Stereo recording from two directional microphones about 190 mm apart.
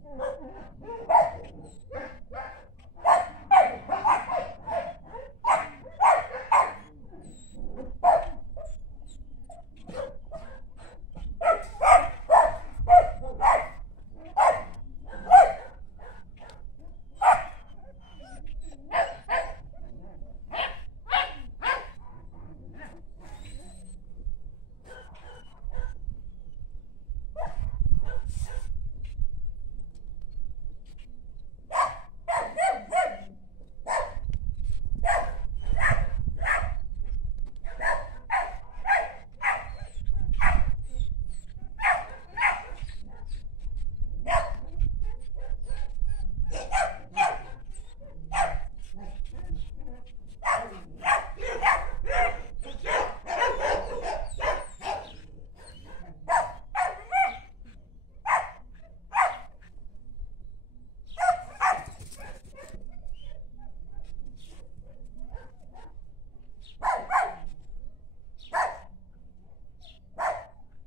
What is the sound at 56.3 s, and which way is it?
Dog, 25° right (ahead or behind).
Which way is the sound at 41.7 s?
60° right (ahead or behind).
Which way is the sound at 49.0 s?
35° right (ahead or behind).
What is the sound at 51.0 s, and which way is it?
Dog, 35° right (ahead or behind).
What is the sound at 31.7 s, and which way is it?
Dog, 40° right (ahead or behind).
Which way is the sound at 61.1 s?
15° right (ahead or behind).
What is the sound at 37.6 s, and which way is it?
Dog, 60° right (ahead or behind).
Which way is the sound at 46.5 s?
45° right (ahead or behind).